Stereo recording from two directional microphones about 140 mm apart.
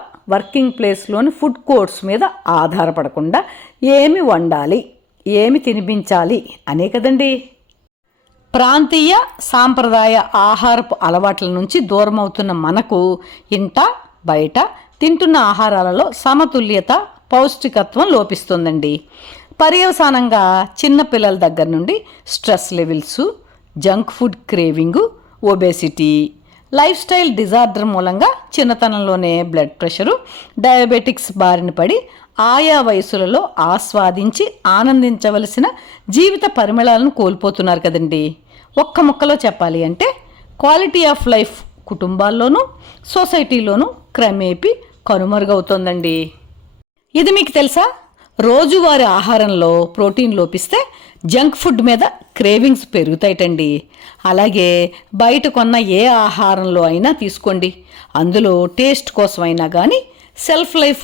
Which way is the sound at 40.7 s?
35° left (ahead or behind).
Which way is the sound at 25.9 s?
45° left (ahead or behind).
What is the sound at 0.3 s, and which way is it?
A woman's voice, 15° left (ahead or behind).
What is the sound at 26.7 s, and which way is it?
A woman's voice, 25° left (ahead or behind).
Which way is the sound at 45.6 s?
20° left (ahead or behind).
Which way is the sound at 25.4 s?
25° left (ahead or behind).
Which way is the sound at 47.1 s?
45° left (ahead or behind).